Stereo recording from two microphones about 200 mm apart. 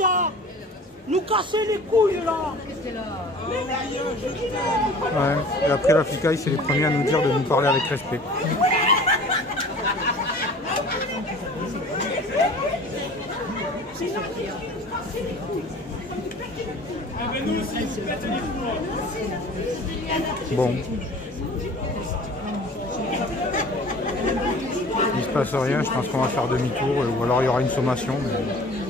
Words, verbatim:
Nous casser les couilles là. Ouais, et après la flicaille, c'est les premiers à nous dire de nous parler avec respect. Bon. Il se passe rien, je pense qu'on va faire demi-tour, ou alors il y aura une sommation. Mais...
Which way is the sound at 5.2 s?
10° left (ahead or behind).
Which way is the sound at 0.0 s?
40° right (ahead or behind).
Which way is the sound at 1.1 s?
25° right (ahead or behind).